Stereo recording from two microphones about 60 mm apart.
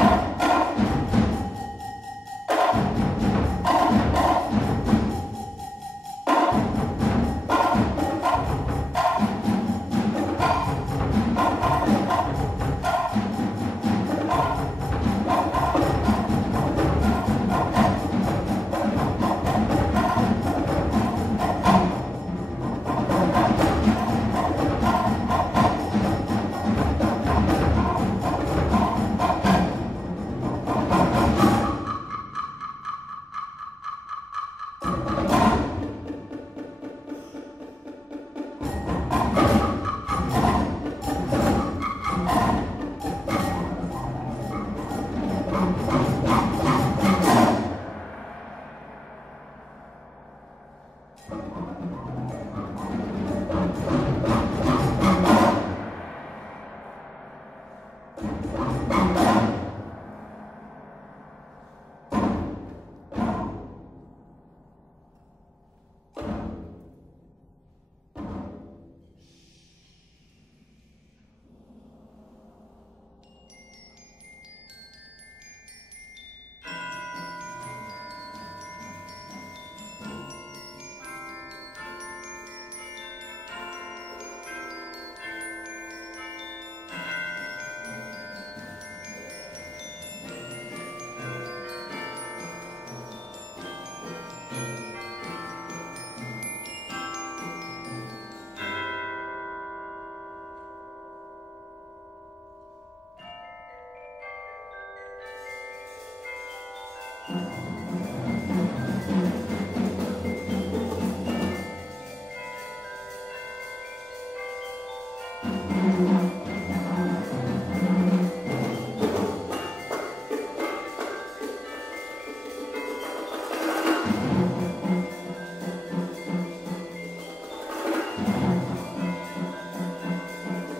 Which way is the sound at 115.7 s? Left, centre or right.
Centre.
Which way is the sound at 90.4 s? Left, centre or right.
Left.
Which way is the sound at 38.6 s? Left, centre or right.
Centre.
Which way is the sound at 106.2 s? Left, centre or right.
Centre.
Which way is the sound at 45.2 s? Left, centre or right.
Centre.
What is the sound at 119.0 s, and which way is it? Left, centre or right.
Music, centre.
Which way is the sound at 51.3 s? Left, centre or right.
Centre.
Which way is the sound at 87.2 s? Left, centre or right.
Centre.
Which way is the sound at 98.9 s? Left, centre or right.
Centre.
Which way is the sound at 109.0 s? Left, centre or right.
Centre.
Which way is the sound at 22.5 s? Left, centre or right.
Centre.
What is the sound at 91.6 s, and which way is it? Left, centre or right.
Music, centre.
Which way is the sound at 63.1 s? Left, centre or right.
Centre.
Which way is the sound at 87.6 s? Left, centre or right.
Centre.